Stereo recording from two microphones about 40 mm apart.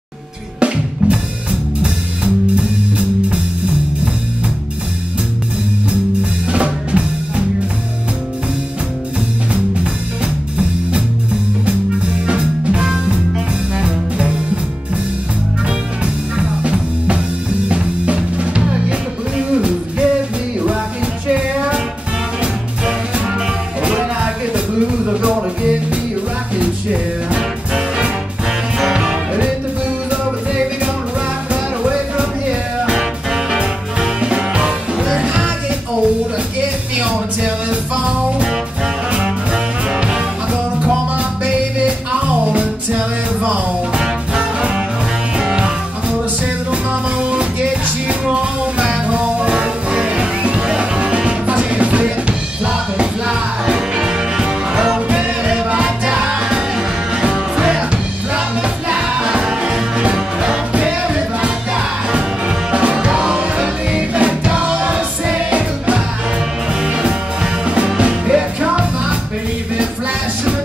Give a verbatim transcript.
I'm gonna get me a rocking chair. And if the blues overtake me, gonna rock right away from here. When I get older, get me on the telephone. I'm gonna call my baby on the telephone. I'm gonna say, little mama, I wanna get you on back home. I see you flip, flop and fly. Baby, flash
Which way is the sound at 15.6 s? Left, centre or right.
Right.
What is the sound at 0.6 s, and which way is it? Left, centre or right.
Drum kit, right.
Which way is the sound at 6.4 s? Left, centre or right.
Right.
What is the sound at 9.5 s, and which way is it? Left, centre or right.
Music, right.